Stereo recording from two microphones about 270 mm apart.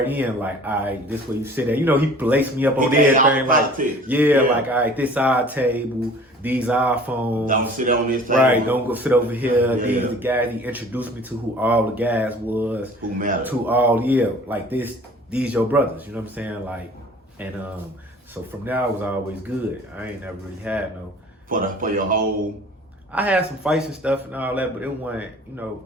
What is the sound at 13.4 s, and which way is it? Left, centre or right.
Speech, centre.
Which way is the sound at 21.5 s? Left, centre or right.
Right.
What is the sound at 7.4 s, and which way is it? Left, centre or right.
Speech, right.